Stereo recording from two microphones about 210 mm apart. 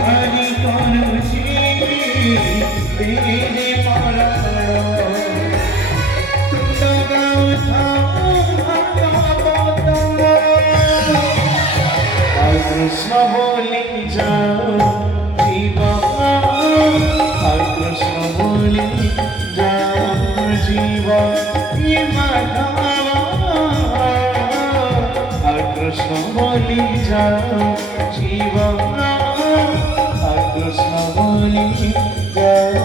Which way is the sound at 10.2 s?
45° left (ahead or behind).